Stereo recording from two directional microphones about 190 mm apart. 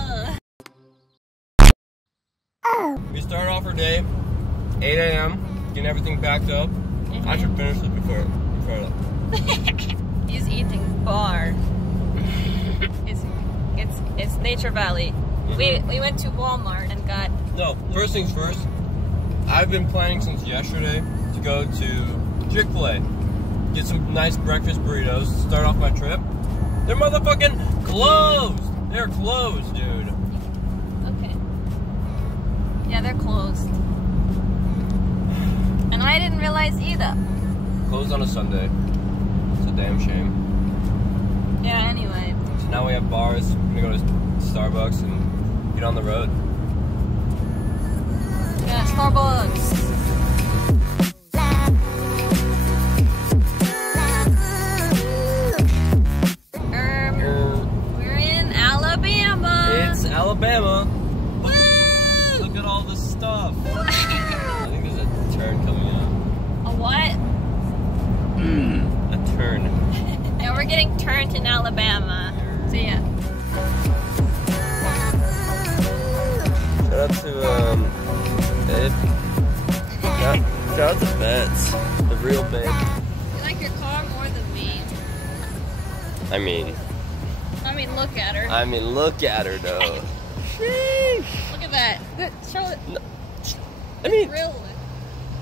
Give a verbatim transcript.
We start off our day, eight A M getting everything packed up. Mm-hmm. I should finish this before, before that. He's eating bar. it's, it's, it's Nature Valley. Mm-hmm. We, we went to Walmart and got... No, first things first. I've been planning since yesterday to go to Chick-fil-A. Get some nice breakfast burritos to start off my trip. They're motherfucking closed! They're closed, dude. Okay. Yeah, they're closed. And I didn't realize either. Closed on a Sunday. It's a damn shame. Yeah, anyway. So now we have bars. We're gonna go to Starbucks and get on the road. Yeah, Starbucks. Alabama. Look, look at all the stuff. I think there's a turn coming up. A what? Mm, a turn. Yeah, we're getting turned in Alabama. See ya. Shout out to um, Babe. Shout, shout out to Bets, the real Babe. You like your car more than me? I mean. I mean, look at her. I mean, look at her, though. Sheesh. Look at that. Show it. No. I mean, real.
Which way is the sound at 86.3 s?
Centre (ahead or behind).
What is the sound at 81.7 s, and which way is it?
Music, centre (ahead or behind).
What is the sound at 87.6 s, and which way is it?
Speech, 55° left (ahead or behind).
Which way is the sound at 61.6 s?
65° left (ahead or behind).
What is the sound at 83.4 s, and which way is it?
Vehicle, 45° left (ahead or behind).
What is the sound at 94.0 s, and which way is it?
Speech, centre (ahead or behind).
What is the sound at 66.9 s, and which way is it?
Vehicle, 35° right (ahead or behind).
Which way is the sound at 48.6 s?
Centre (ahead or behind).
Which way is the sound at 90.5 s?
15° right (ahead or behind).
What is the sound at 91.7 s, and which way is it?
Speech, 50° left (ahead or behind).